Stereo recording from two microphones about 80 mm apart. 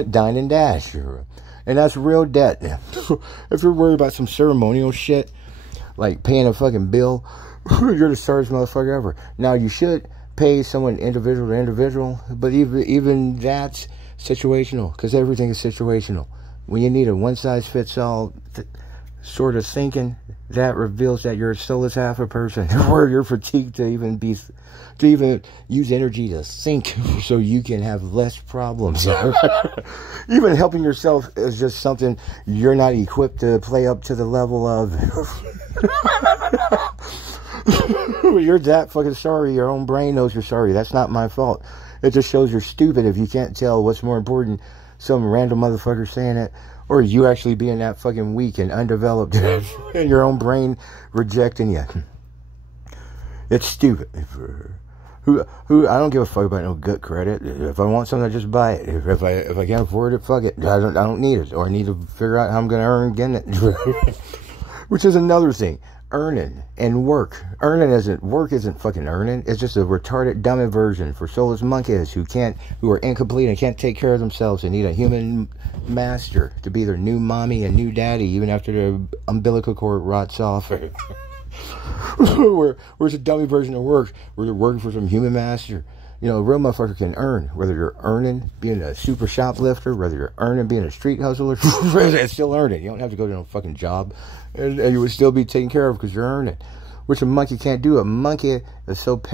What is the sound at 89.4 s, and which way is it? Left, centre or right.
Speech, right.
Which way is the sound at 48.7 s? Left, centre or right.
Right.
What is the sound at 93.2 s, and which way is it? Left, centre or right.
Speech, right.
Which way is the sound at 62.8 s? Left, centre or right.
Right.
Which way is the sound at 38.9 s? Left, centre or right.
Right.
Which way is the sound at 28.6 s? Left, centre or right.
Right.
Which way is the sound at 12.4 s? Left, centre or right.
Right.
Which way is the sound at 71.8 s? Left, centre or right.
Right.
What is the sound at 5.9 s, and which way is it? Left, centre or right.
Speech, right.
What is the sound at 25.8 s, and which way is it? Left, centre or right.
Speech, right.